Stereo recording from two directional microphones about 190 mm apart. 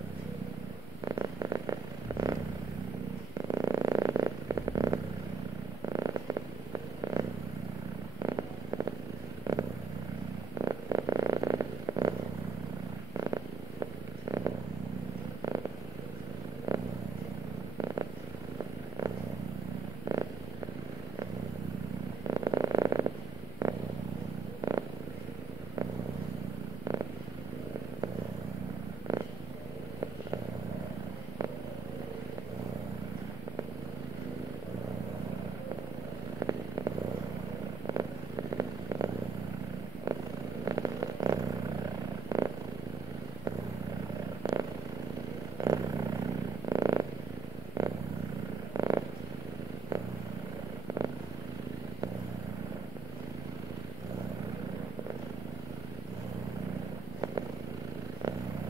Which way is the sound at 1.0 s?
20° right (ahead or behind).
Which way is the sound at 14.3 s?
15° right (ahead or behind).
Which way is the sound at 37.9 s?
20° right (ahead or behind).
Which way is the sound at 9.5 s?
20° right (ahead or behind).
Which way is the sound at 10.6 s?
20° right (ahead or behind).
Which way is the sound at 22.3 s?
20° right (ahead or behind).